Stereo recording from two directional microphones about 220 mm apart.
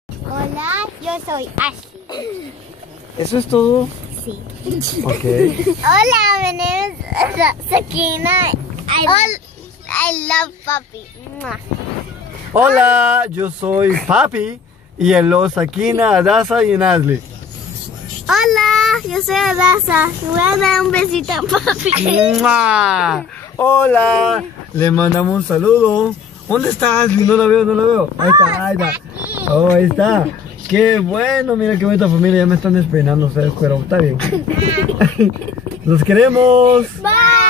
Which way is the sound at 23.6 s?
10° left (ahead or behind).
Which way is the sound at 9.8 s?
5° left (ahead or behind).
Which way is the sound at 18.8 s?
Centre (ahead or behind).